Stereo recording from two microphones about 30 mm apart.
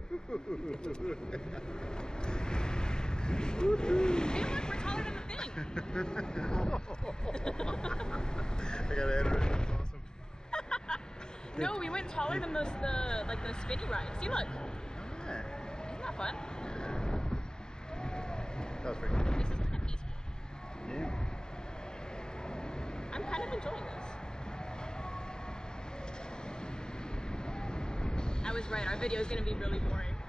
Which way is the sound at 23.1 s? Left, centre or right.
Left.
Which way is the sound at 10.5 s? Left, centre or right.
Left.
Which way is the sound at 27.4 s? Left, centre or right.
Left.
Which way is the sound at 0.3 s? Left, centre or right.
Left.